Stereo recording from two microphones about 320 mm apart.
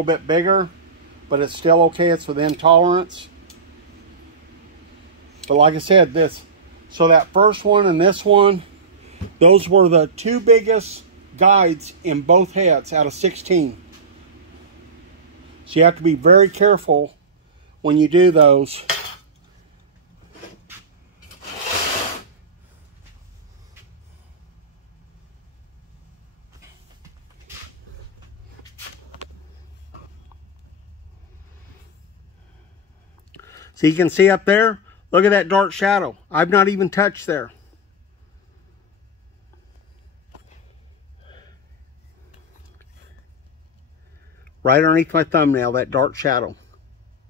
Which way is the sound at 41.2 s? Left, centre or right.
Centre.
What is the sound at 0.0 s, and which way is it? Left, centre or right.
Speech, centre.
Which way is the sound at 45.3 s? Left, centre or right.
Centre.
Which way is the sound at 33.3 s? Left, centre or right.
Centre.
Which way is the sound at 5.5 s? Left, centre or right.
Centre.